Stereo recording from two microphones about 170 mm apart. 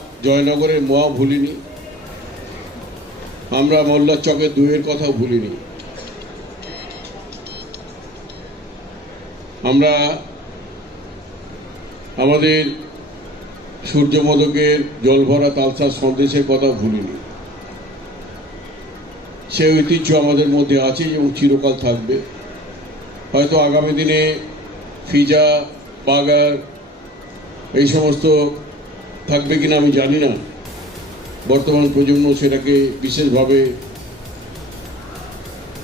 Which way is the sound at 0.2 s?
75° right (ahead or behind).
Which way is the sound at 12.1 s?
75° right (ahead or behind).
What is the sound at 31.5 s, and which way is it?
A man's voice, 70° right (ahead or behind).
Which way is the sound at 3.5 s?
75° right (ahead or behind).